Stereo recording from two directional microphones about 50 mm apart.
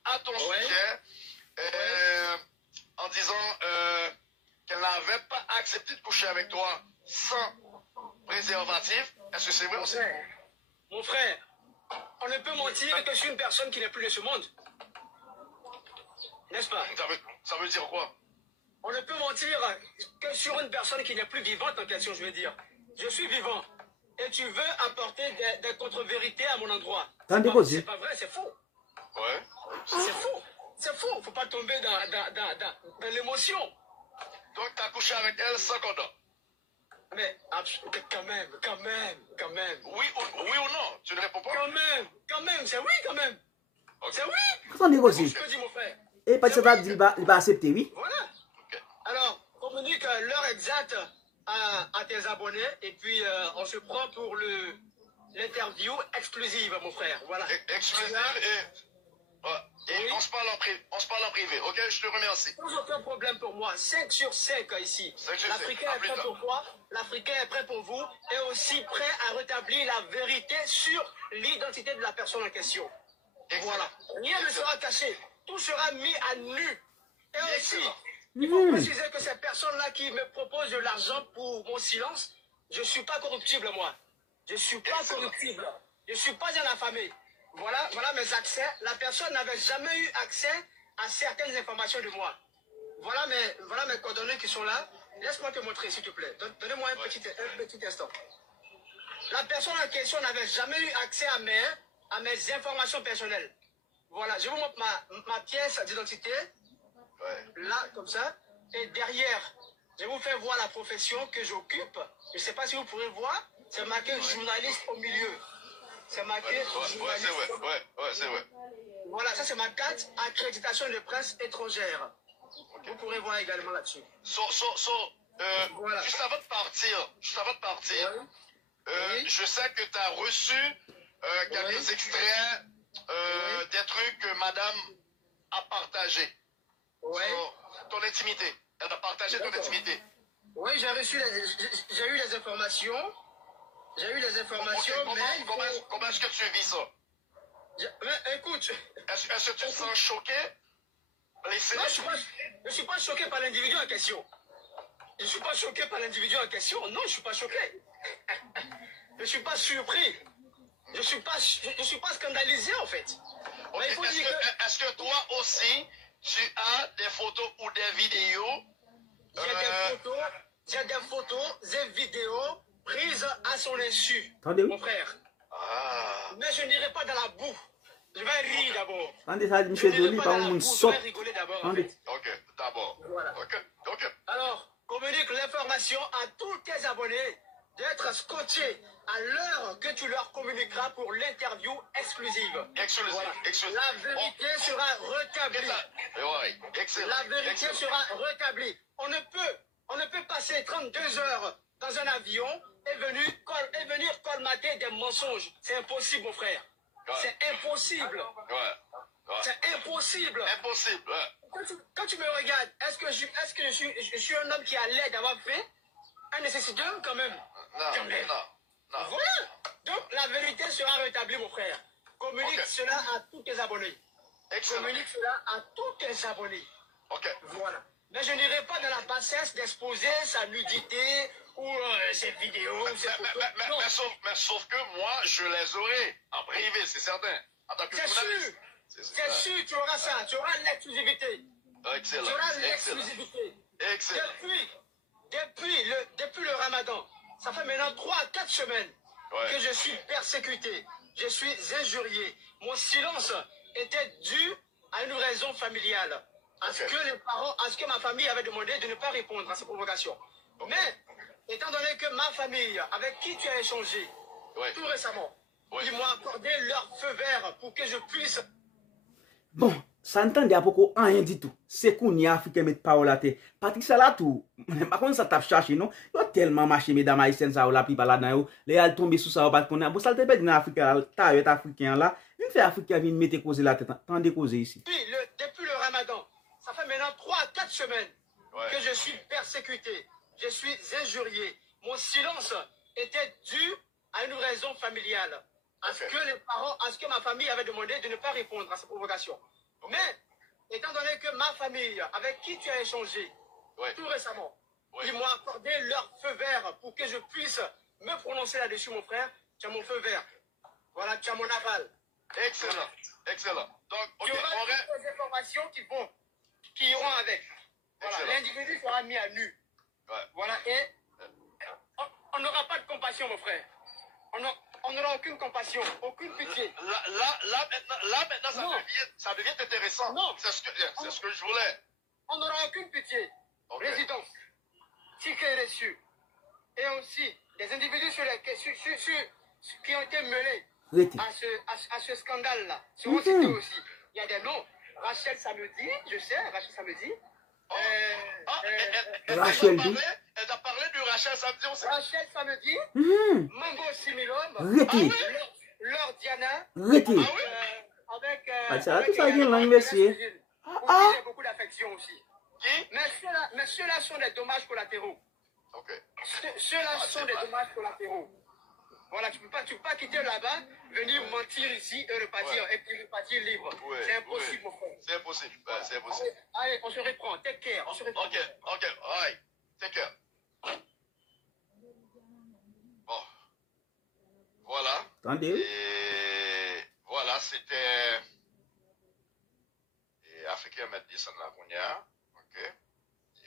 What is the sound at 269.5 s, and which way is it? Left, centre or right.
Speech, left.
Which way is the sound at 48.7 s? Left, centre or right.
Right.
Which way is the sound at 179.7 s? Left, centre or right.
Right.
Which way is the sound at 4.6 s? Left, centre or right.
Right.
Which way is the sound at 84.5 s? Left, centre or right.
Right.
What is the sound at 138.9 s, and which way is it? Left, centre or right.
Speech, right.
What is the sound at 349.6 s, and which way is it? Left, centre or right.
Speech, right.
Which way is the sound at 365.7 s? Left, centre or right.
Right.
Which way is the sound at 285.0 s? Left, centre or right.
Right.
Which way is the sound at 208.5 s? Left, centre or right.
Right.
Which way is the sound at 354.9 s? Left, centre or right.
Right.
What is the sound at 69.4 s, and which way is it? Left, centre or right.
Speech, right.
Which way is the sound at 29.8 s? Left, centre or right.
Right.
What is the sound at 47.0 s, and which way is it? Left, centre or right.
Speech, left.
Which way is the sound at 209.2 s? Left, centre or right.
Right.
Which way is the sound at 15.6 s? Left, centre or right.
Right.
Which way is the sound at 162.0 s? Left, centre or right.
Right.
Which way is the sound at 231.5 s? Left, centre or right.
Right.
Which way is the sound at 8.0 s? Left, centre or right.
Right.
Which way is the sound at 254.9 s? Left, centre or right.
Right.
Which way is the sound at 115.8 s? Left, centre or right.
Right.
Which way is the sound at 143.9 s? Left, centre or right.
Right.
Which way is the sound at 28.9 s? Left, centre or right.
Right.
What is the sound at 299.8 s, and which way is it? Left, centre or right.
Speech, right.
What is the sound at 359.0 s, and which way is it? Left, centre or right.
A man's voice, right.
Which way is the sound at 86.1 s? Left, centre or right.
Right.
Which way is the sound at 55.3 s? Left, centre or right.
Right.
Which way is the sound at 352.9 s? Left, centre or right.
Left.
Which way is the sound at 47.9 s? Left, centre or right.
Right.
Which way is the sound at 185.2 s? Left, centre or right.
Right.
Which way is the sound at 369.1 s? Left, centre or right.
Right.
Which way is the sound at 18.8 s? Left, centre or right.
Right.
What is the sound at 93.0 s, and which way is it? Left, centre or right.
Speech, right.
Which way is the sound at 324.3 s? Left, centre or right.
Right.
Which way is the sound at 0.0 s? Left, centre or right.
Right.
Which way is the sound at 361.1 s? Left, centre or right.
Right.